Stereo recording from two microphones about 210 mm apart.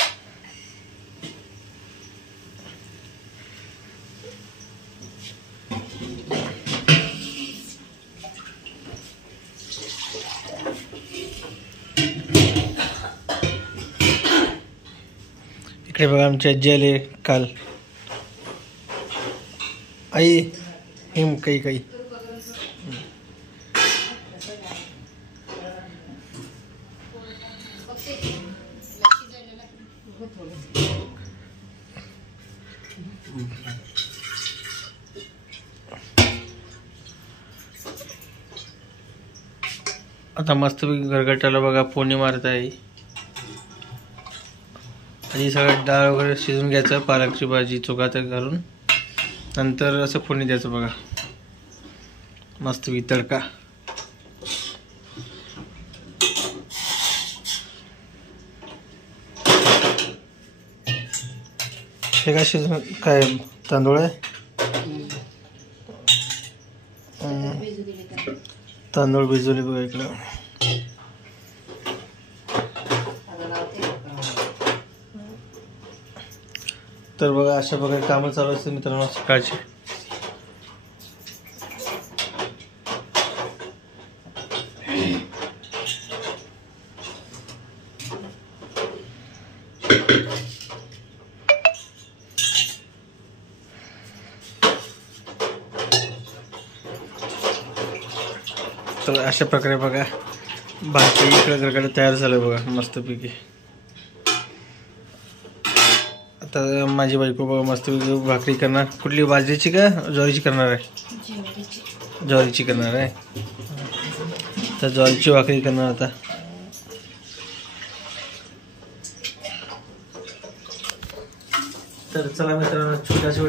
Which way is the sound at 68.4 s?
10° left (ahead or behind).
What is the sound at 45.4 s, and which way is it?
Speech, 5° left (ahead or behind).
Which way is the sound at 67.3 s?
15° left (ahead or behind).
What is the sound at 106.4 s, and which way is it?
Speech, 15° left (ahead or behind).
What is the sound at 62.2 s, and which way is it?
Speech, 10° left (ahead or behind).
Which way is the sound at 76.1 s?
10° left (ahead or behind).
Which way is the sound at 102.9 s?
10° left (ahead or behind).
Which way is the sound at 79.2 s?
10° left (ahead or behind).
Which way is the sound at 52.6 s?
5° left (ahead or behind).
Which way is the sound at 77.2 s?
20° left (ahead or behind).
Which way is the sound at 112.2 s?
10° left (ahead or behind).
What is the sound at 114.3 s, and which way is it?
Speech, 10° left (ahead or behind).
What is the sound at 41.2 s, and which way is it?
Speech, 5° left (ahead or behind).